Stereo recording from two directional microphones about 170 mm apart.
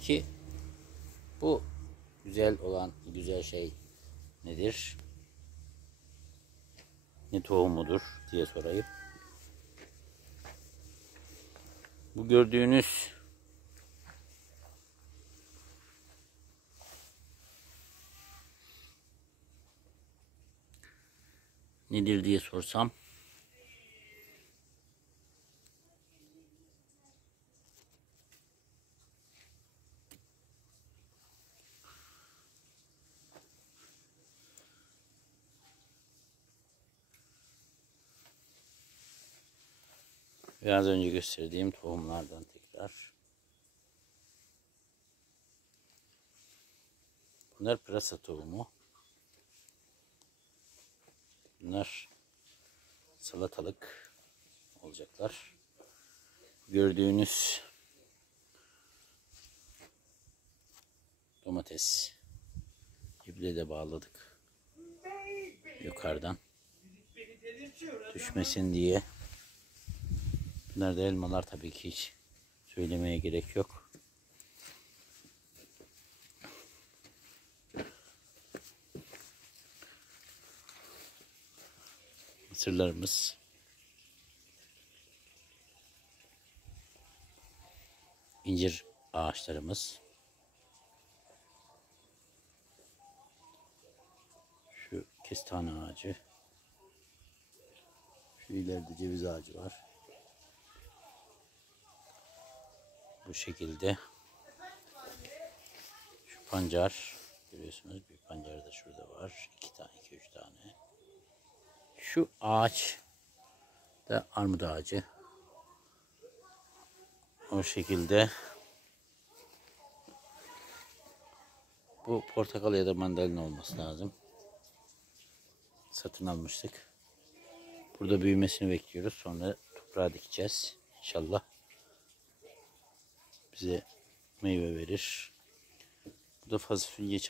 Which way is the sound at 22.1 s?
5° right (ahead or behind).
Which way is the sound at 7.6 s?
20° right (ahead or behind).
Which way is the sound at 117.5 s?
5° right (ahead or behind).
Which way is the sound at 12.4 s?
10° right (ahead or behind).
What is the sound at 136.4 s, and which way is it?
Speech, 5° left (ahead or behind).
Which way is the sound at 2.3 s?
25° left (ahead or behind).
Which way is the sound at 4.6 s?
5° left (ahead or behind).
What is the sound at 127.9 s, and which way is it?
Speech, 5° right (ahead or behind).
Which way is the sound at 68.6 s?
10° right (ahead or behind).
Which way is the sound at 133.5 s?
Centre (ahead or behind).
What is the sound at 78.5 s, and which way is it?
Walk, 65° left (ahead or behind).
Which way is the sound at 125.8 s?
15° right (ahead or behind).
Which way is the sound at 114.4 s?
15° right (ahead or behind).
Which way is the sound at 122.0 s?
Centre (ahead or behind).